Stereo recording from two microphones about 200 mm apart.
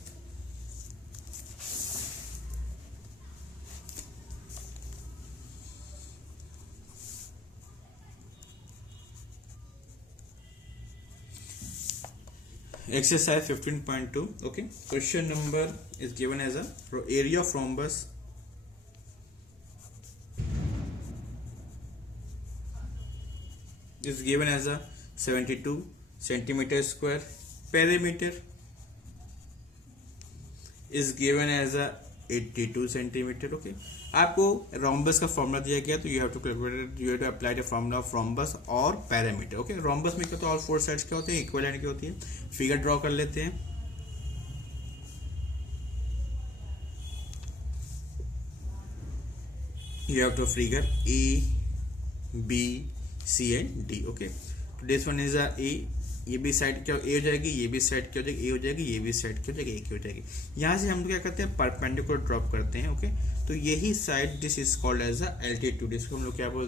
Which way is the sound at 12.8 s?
35° left (ahead or behind).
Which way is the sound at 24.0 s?
50° left (ahead or behind).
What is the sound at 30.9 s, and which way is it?
Speech, 50° left (ahead or behind).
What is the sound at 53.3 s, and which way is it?
Speech, 50° left (ahead or behind).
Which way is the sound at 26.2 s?
60° left (ahead or behind).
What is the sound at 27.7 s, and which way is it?
Speech, 45° left (ahead or behind).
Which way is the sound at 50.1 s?
45° left (ahead or behind).